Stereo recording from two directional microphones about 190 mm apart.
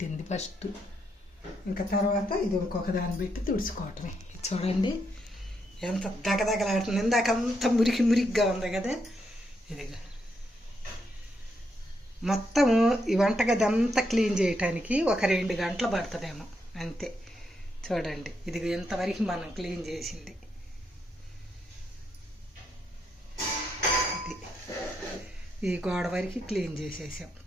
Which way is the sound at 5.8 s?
Centre (ahead or behind).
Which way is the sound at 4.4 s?
35° left (ahead or behind).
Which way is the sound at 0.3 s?
35° left (ahead or behind).